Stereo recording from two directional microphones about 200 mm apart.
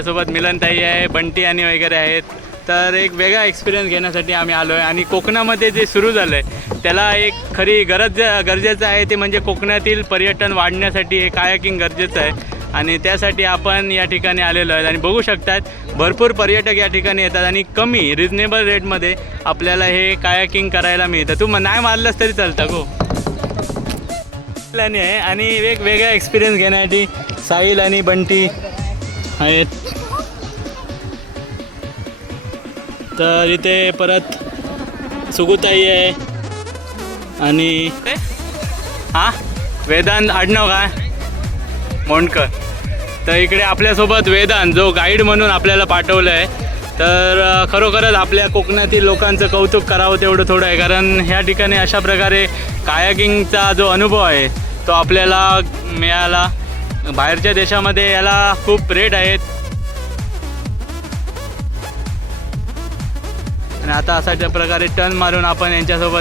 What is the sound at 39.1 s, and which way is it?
Speech, 5° left (ahead or behind).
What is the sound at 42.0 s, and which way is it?
Speech, 10° left (ahead or behind).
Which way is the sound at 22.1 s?
15° left (ahead or behind).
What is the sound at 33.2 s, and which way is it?
Mantra, 35° right (ahead or behind).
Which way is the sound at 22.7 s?
Centre (ahead or behind).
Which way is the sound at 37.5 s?
Centre (ahead or behind).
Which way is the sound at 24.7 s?
15° right (ahead or behind).